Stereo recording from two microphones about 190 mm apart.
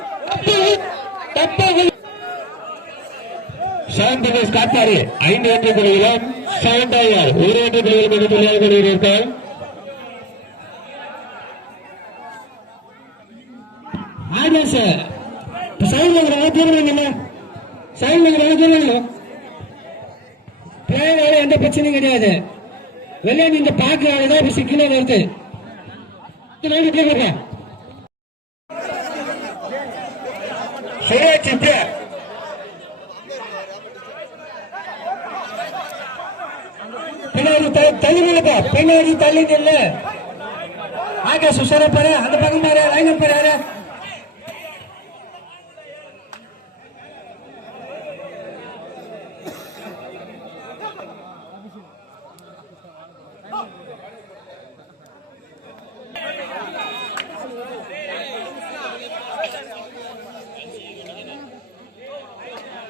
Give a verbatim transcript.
சாந்தமேஷ் காத்தாரி ஐந்து வெற்றி புள்ளிகளும் சவுண்டாயார் ஒரு வெற்றி புள்ளிகளும் என்ற புள்ளியாக கொண்டிருக்கிறார்கள். ஆகாஷ் சைடு நகராக தீர்மானம் சைடு நகராக தீர்மானம் பிளேயர் எந்த பிரச்சனையும் கிடையாது. வெளியே நீங்க பாக்குறதான் சிக்கலே வருது. பின்னாடி தள்ளி நிலப்பா பின்னாடி தள்ளி நில்ல. ஆகாஷ் உஷாரா பாரு அந்த பக்கம் பாரு லைன் பாரு.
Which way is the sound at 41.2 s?
55° left (ahead or behind).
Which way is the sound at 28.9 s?
30° left (ahead or behind).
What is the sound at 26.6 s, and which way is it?
A man's voice, 55° left (ahead or behind).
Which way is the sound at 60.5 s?
55° left (ahead or behind).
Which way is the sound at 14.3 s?
70° left (ahead or behind).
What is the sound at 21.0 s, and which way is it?
A man's voice, 55° left (ahead or behind).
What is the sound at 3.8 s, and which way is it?
A man's voice, 70° left (ahead or behind).